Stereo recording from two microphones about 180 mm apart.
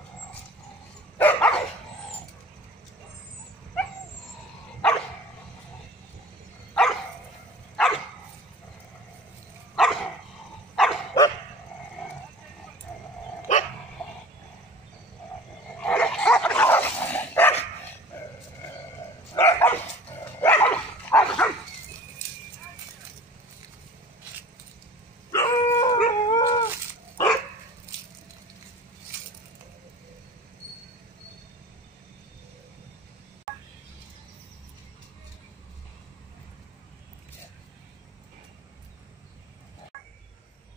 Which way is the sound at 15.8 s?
5° left (ahead or behind).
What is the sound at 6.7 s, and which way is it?
Dog, 5° left (ahead or behind).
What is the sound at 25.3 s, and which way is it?
Dog, 20° left (ahead or behind).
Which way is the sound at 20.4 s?
10° left (ahead or behind).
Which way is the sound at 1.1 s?
10° left (ahead or behind).